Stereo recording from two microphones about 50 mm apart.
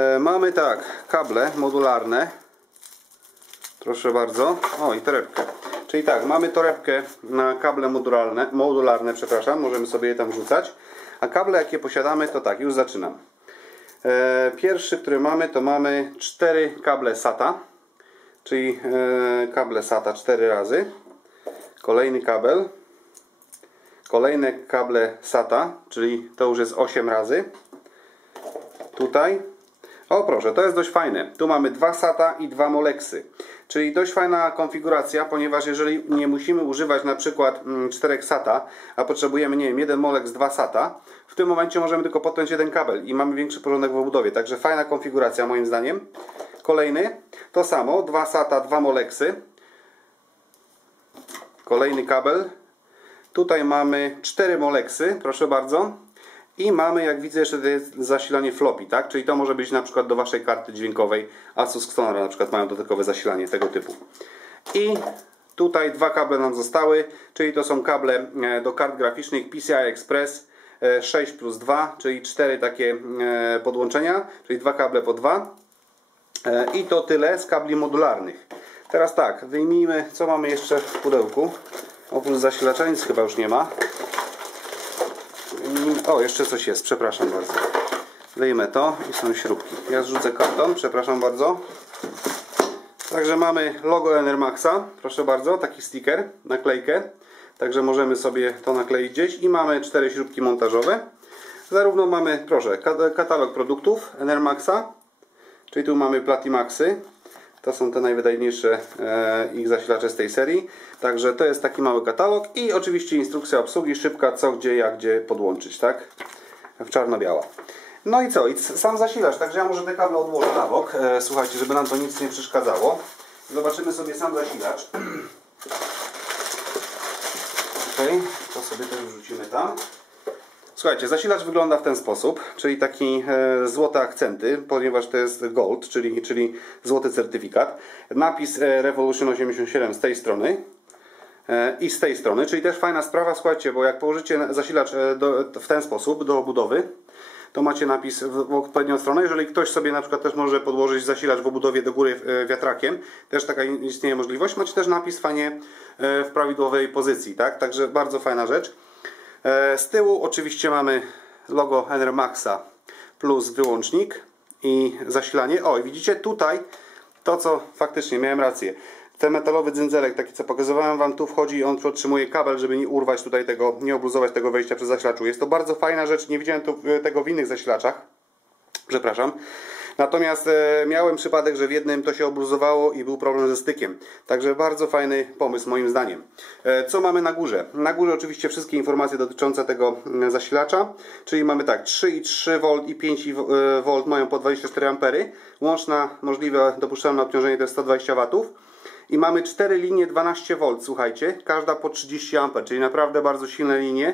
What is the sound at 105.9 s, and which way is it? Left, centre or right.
Speech, right.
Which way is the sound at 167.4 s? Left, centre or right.
Right.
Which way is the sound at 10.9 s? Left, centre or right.
Centre.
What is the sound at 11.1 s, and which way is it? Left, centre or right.
Speech, right.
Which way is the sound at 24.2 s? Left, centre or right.
Right.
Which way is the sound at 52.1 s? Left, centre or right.
Right.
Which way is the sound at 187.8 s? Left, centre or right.
Right.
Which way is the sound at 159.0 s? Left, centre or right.
Right.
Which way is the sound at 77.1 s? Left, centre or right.
Right.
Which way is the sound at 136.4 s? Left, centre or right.
Right.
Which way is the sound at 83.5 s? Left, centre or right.
Centre.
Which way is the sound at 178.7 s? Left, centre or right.
Right.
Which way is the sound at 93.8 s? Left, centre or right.
Right.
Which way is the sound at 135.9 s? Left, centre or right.
Centre.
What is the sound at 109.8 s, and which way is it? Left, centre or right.
Speech, centre.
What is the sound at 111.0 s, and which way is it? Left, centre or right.
Speech, right.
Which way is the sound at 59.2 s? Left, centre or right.
Centre.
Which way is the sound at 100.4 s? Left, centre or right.
Right.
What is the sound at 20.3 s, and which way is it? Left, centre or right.
Speech, right.